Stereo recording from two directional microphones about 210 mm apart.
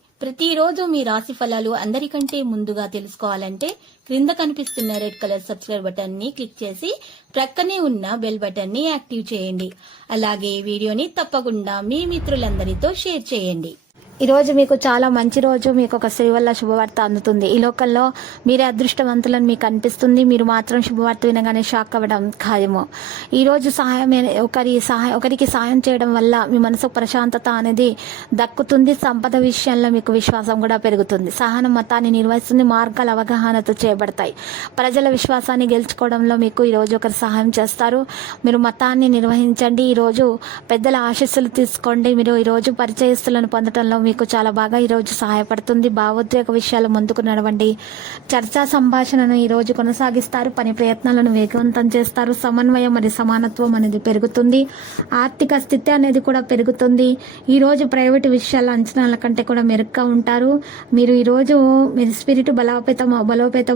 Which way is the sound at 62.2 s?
45° right (ahead or behind).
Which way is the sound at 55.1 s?
50° right (ahead or behind).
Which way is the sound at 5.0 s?
25° right (ahead or behind).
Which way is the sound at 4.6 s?
Centre (ahead or behind).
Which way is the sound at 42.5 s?
50° right (ahead or behind).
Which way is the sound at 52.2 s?
70° right (ahead or behind).